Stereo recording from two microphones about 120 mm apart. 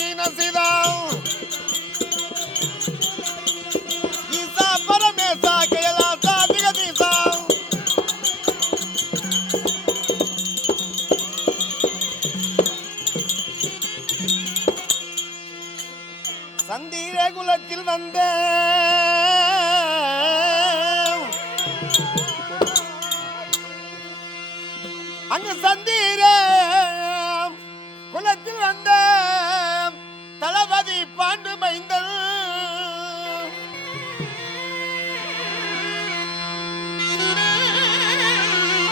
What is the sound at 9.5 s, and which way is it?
Music, 50° left (ahead or behind).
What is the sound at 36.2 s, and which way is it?
Music, 45° left (ahead or behind).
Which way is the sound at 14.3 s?
65° left (ahead or behind).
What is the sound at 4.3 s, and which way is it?
Music, centre (ahead or behind).